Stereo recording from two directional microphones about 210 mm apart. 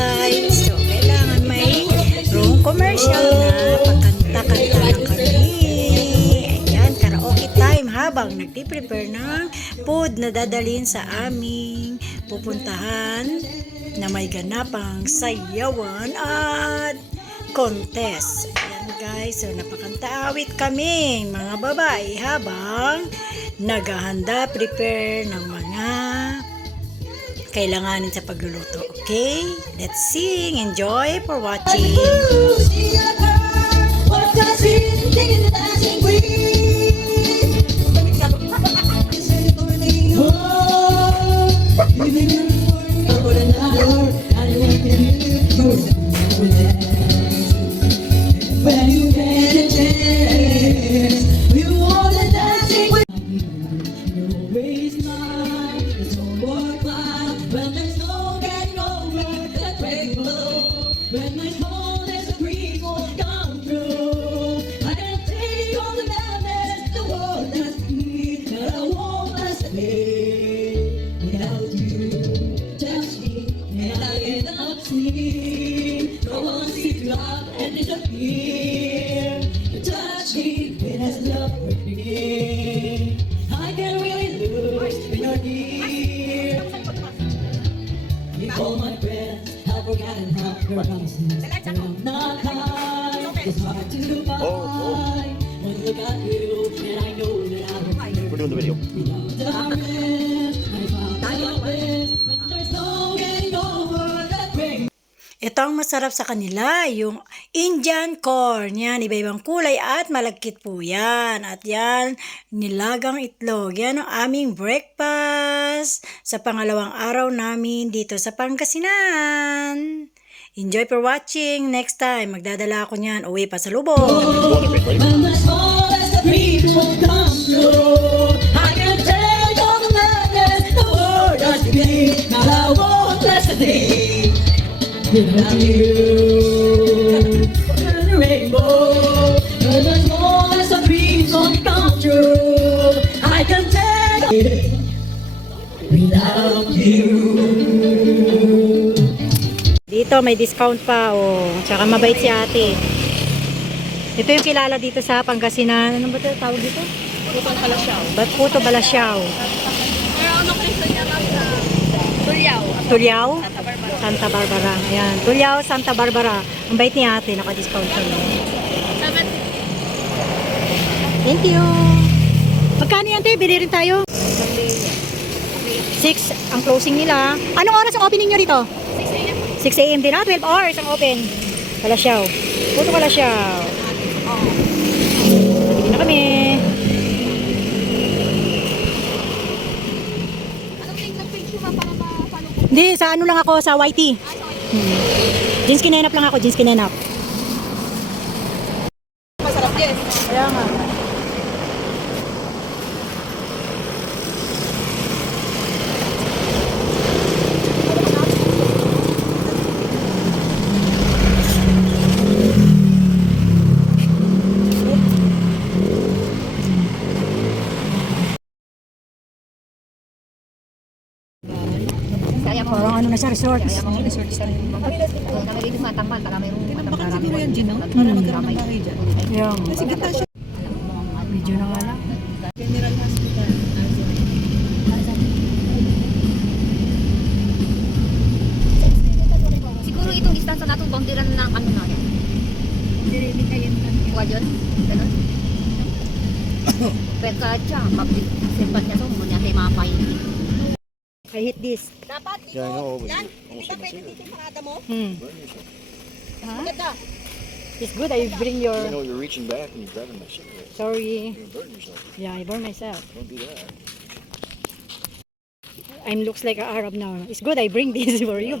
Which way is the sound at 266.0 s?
5° left (ahead or behind).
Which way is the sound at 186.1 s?
5° right (ahead or behind).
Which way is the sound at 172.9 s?
5° left (ahead or behind).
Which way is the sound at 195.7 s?
30° right (ahead or behind).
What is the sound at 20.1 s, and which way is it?
A woman's voice, centre (ahead or behind).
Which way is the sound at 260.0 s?
5° left (ahead or behind).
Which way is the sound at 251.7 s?
10° right (ahead or behind).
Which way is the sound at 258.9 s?
10° right (ahead or behind).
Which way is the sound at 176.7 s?
Centre (ahead or behind).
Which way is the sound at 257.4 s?
45° right (ahead or behind).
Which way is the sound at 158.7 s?
Centre (ahead or behind).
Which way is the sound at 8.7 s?
Centre (ahead or behind).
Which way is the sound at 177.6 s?
15° right (ahead or behind).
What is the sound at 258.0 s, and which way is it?
Speech, 5° left (ahead or behind).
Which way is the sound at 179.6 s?
10° right (ahead or behind).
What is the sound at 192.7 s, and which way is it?
Speech, 20° right (ahead or behind).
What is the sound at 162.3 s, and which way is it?
Speech, 10° right (ahead or behind).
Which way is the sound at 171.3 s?
20° right (ahead or behind).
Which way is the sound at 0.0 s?
Centre (ahead or behind).